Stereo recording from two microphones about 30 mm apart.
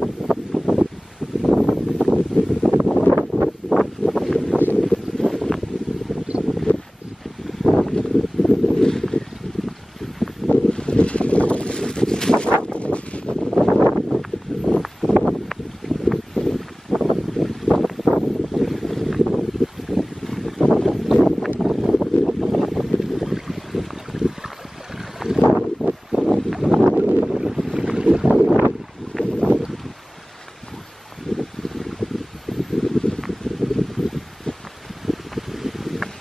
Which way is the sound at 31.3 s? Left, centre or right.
Centre.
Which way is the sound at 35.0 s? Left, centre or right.
Centre.